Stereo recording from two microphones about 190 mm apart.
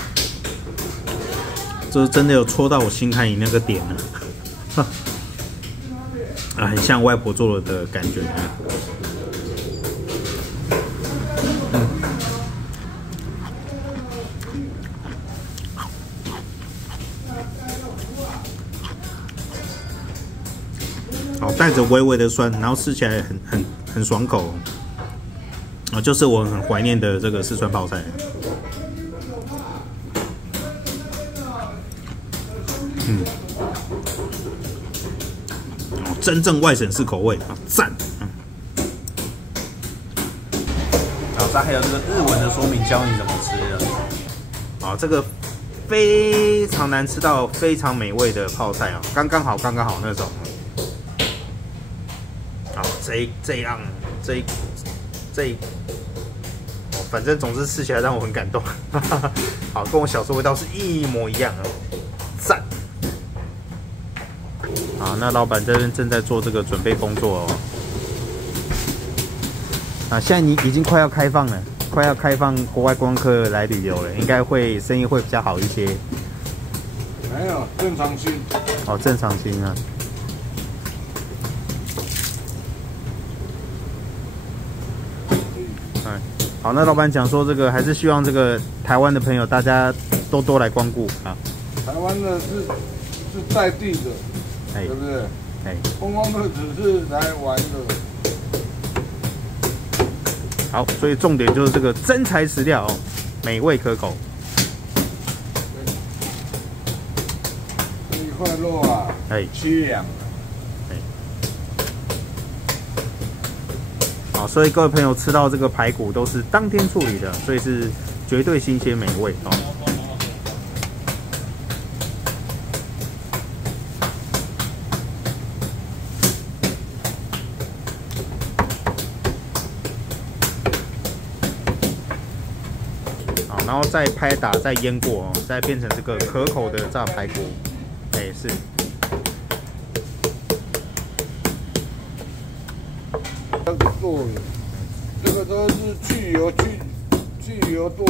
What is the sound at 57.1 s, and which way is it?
Speech, centre (ahead or behind).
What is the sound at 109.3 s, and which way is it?
Speech, 10° right (ahead or behind).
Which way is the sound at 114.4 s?
10° right (ahead or behind).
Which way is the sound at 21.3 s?
Centre (ahead or behind).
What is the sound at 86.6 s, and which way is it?
A man's voice, 15° right (ahead or behind).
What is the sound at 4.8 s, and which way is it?
Speech, 10° left (ahead or behind).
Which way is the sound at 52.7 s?
Centre (ahead or behind).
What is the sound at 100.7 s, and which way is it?
A man's voice, 10° right (ahead or behind).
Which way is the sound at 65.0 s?
10° right (ahead or behind).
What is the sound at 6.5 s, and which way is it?
Speech, 10° left (ahead or behind).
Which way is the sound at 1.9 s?
5° left (ahead or behind).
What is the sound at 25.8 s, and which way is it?
Speech, 5° left (ahead or behind).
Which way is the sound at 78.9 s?
15° right (ahead or behind).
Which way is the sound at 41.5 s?
10° left (ahead or behind).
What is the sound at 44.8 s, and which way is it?
Speech, 5° left (ahead or behind).